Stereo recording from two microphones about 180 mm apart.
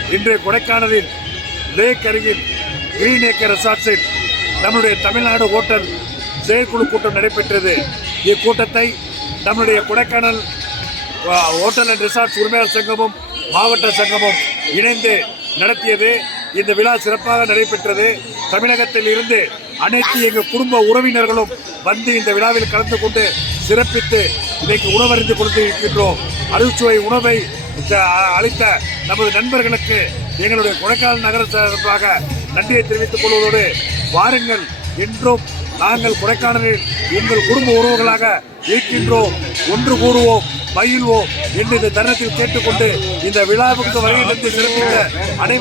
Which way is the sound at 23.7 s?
30° right (ahead or behind).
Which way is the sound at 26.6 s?
30° right (ahead or behind).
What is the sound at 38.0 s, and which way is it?
Speech, 30° right (ahead or behind).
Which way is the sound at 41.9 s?
30° right (ahead or behind).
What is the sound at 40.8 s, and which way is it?
Speech, 30° right (ahead or behind).